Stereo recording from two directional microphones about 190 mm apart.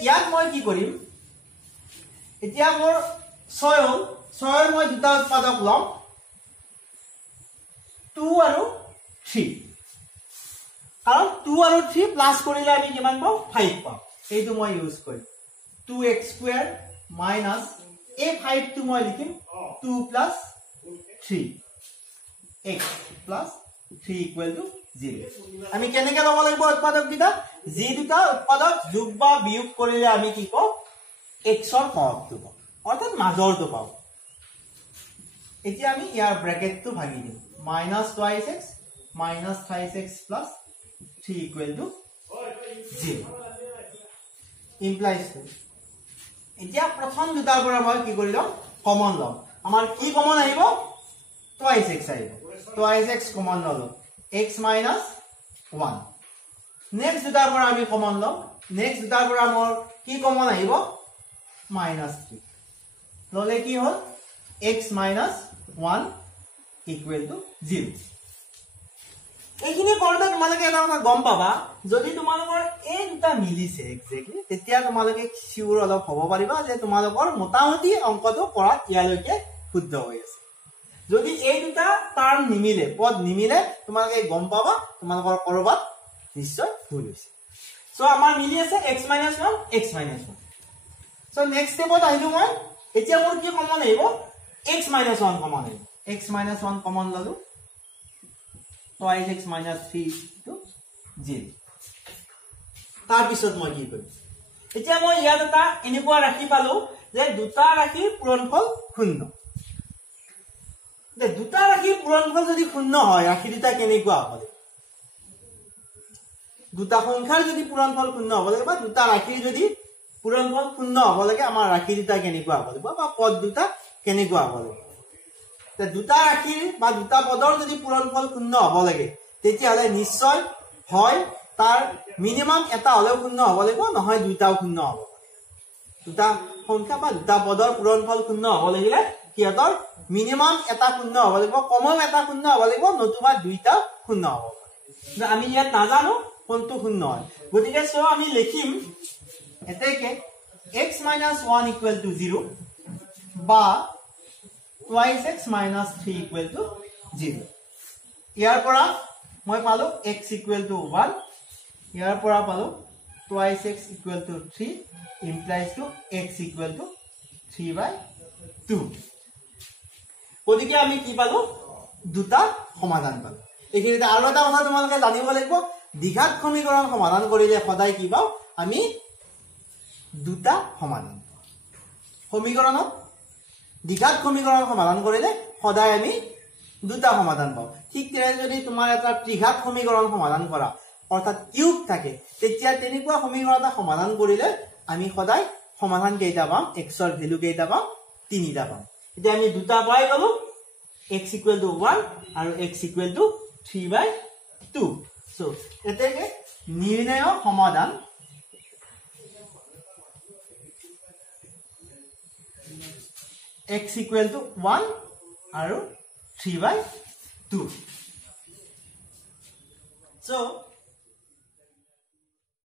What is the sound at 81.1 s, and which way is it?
Speech, 15° left (ahead or behind).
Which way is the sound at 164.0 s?
Centre (ahead or behind).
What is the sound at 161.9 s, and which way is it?
Music, centre (ahead or behind).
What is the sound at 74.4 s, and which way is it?
Speech, 10° left (ahead or behind).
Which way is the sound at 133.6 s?
15° left (ahead or behind).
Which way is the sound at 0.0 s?
10° left (ahead or behind).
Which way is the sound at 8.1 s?
Centre (ahead or behind).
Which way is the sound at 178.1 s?
25° left (ahead or behind).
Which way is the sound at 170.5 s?
20° left (ahead or behind).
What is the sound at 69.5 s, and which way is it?
Speech, 20° left (ahead or behind).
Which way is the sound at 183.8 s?
15° left (ahead or behind).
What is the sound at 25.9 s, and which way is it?
A man's voice, 15° left (ahead or behind).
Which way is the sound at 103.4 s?
25° left (ahead or behind).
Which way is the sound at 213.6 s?
5° left (ahead or behind).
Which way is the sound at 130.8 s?
15° left (ahead or behind).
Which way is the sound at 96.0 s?
5° left (ahead or behind).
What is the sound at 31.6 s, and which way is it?
A man's voice, 10° left (ahead or behind).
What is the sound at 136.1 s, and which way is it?
Speech, 15° left (ahead or behind).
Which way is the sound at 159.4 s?
10° left (ahead or behind).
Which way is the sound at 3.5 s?
Centre (ahead or behind).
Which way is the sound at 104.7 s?
10° left (ahead or behind).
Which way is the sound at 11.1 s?
10° left (ahead or behind).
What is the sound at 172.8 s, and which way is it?
Speech, 25° left (ahead or behind).